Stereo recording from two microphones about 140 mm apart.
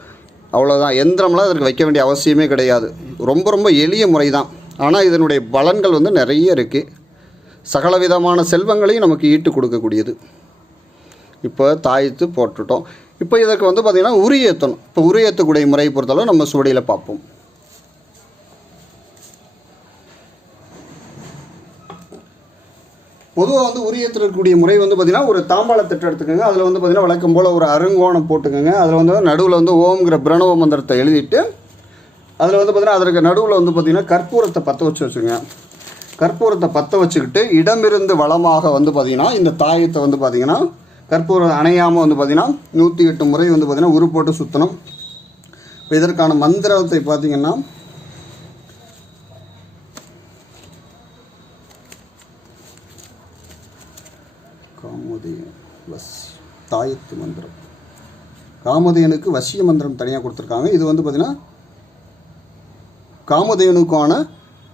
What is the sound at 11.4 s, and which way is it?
A man's voice, centre (ahead or behind).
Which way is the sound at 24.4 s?
90° right.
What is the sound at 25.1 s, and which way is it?
A man's voice, 15° left (ahead or behind).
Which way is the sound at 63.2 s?
25° left (ahead or behind).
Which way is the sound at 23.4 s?
20° right (ahead or behind).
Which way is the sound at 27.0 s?
35° left (ahead or behind).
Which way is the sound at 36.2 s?
Centre (ahead or behind).